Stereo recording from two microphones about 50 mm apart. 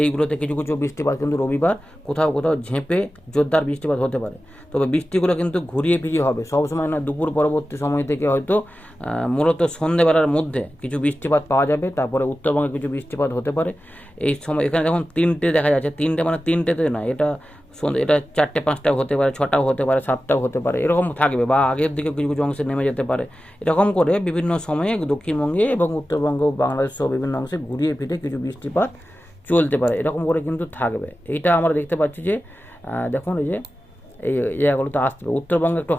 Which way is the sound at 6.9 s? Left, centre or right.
Left.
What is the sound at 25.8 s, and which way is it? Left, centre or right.
Speech, left.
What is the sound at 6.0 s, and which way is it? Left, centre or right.
Speech, left.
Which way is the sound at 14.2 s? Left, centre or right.
Left.